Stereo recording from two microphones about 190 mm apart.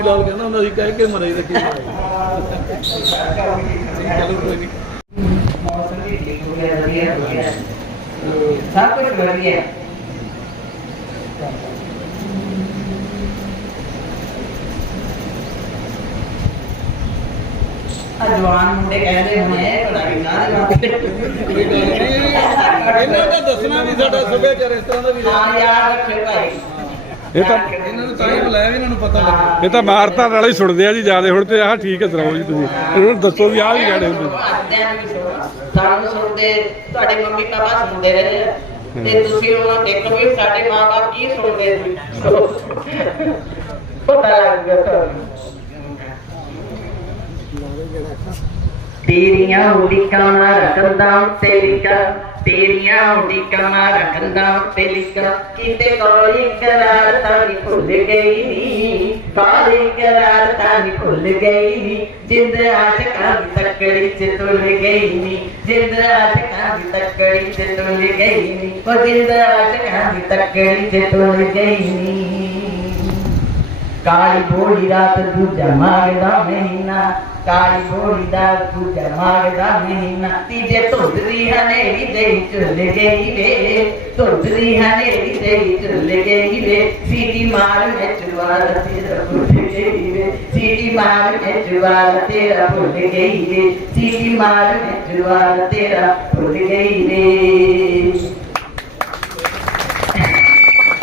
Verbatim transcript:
ਲਾਲ ਕਹਿੰਦਾ ਹੁੰਦਾ ਸੀ ਕਹਿ ਕੇ ਮਰੇ ਦੇਖੀ ਚਲੋ ਕੋਈ ਨਹੀਂ ਮੌਸਮ ਵੀ ਠੀਕ ਹੋ ਗਿਆ ਵਧੀਆ ਹੋ ਗਿਆ ਸਭ ਕੁਝ ਵਧੀਆ ਜਵਾਨ ਮੁੰਡੇ ਕਹਿੰਦੇ ਹੋਣੇ ਪਤਾ ਨਹੀਂ ਕਾਹਦੇ ਵਾਸਤੇ ਇਹਨਾਂ ਦਾ ਦੱਸਣਾ ਨਹੀਂ ਸਾਡਾ ਸੱਭਿਆਚਾਰ ਇਸ ਤਰ੍ਹਾਂ ਦਾ ਵੀ ਹਾਂ ਯਾਰ ਰੱਖੇ ਭਾਈ ਇਹ ਤਾਂ ਇਹਨਾਂ ਨੂੰ ਤਾਂ ਹੀ ਬੁਲਾਇਆ ਇਹਨਾਂ ਨੂੰ ਪਤਾ ਲੱਗੇ ਇਹ ਤਾਂ ਮਾਰਤਾ ਨਾਲ ਹੀ ਸੁਣਦੇ ਆ ਜੀ ਜਿਆਦੇ ਹੁਣ ਤੇ ਆਹ ਠੀਕ ਹੈ ਸੁਣਾਓ ਜੀ ਤੁਸੀਂ ਇਹਨਾਂ ਨੂੰ ਦੱਸੋ ਵੀ ਆਹ ਵੀ ਗਾਣੇ ਹੁੰਦੇ ਸਾਨੂੰ ਸੁਣਦੇ ਤੁਹਾਡੇ ਮੰਮੀ ਪਾਪਾ ਸੁਣਦੇ ਰਹੇ ਤੇ ਤੁਸੀਂ ਉਹਨਾਂ ਦੇਖੋ ਵੀ ਸਾਡੇ ਮਾਂ ਬਾਪ ਕੀ ਸੁਣਦੇ ਸੀ ਪਤਾ ਲੱਗ ਗਿਆ ਤੁਹਾਨੂੰ तेरियां उड़ीकां रखदा उत्ते लिखा तेरियां उड़ीकां रखदा उत्ते लिखा किते कोई करार तानी भुल गई नी कोई करार तानी भुल गई नी जिंद आशिकां दी तकड़ी च तुल गई नी जिंद आशिकां दी तकड़ी च तुल गई नी ओ जिंद आशिकां दी तकड़ी च तुल गई नी काली बोली रात दूजा मागदा महीना काली बोली रात दूजा मागदा महीना तीजे धुंधली हनेरी जही चुल गई वे धुंधली हनेरी जही चुल गई वे सीटी मार में चुवार तेरा भुल गई वे सीटी मार में चुवार तेरा भुल गई वे सीटी मार में चुवार तेरा भुल गई वे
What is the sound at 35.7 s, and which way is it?
A man's voice, 25° left (ahead or behind).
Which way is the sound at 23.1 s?
40° right (ahead or behind).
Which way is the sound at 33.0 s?
20° left (ahead or behind).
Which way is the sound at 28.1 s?
60° right (ahead or behind).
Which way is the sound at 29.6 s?
Centre (ahead or behind).